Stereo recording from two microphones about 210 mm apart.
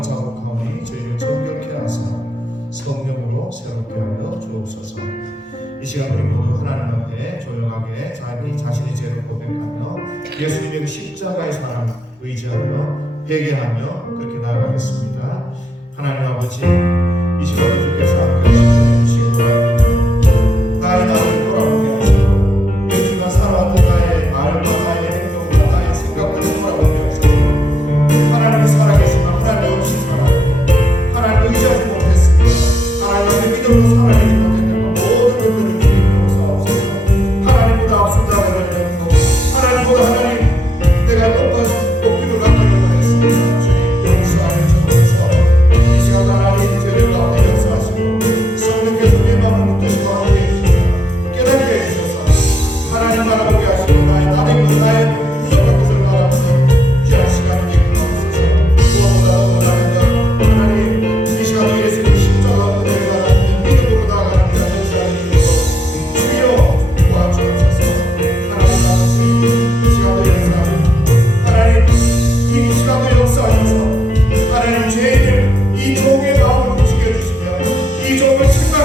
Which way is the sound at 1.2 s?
35° left (ahead or behind).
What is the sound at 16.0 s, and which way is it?
Music, 40° left (ahead or behind).